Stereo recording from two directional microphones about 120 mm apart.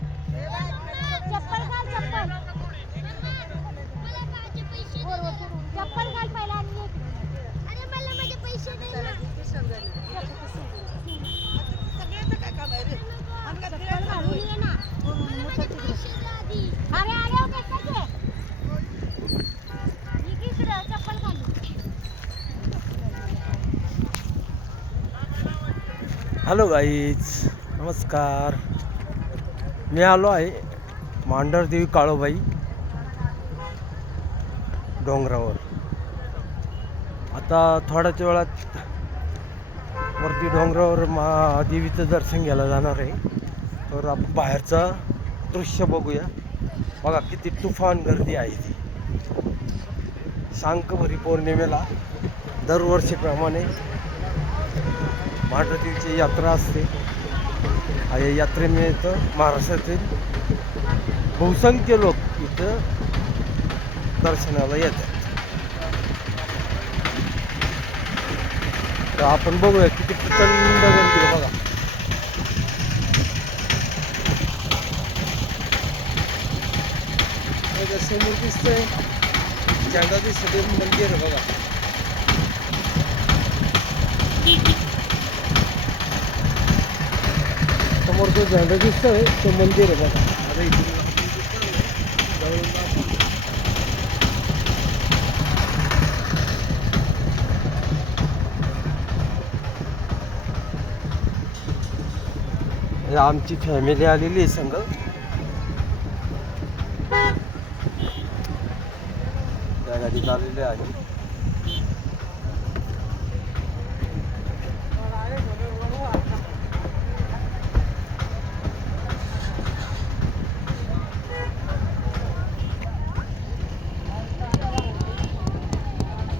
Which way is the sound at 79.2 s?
40° left (ahead or behind).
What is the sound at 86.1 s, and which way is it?
Vehicle, 50° left (ahead or behind).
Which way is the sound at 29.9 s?
20° left (ahead or behind).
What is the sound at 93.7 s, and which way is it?
Vehicle, 60° left (ahead or behind).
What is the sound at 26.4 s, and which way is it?
Speech, 5° left (ahead or behind).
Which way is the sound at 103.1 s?
5° left (ahead or behind).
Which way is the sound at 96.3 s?
40° left (ahead or behind).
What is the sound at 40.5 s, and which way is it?
Speech, 15° left (ahead or behind).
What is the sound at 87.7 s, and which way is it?
Vehicle, 35° left (ahead or behind).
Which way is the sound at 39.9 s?
20° right (ahead or behind).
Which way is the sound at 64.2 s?
25° left (ahead or behind).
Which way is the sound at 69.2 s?
15° left (ahead or behind).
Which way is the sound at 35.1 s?
20° left (ahead or behind).